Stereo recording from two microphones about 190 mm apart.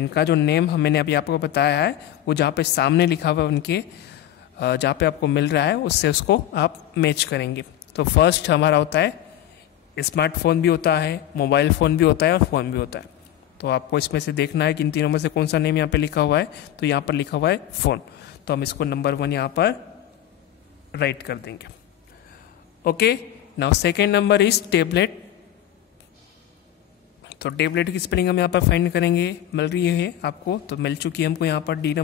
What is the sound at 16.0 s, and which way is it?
Speech, 60° left (ahead or behind).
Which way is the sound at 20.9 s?
60° left (ahead or behind).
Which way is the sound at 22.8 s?
55° left (ahead or behind).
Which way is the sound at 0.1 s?
60° left (ahead or behind).